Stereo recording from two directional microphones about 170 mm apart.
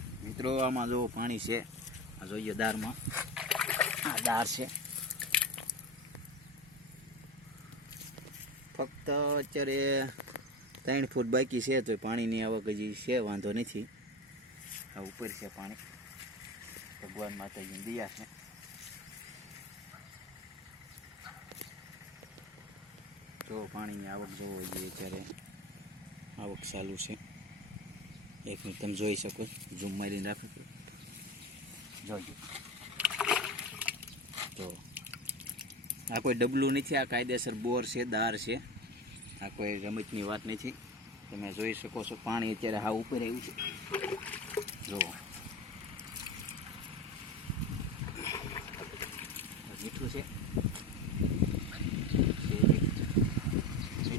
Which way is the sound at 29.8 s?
55° right (ahead or behind).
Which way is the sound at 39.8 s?
35° right (ahead or behind).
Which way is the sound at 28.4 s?
40° right (ahead or behind).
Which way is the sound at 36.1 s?
60° right (ahead or behind).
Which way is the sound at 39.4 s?
50° right (ahead or behind).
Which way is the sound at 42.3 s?
25° right (ahead or behind).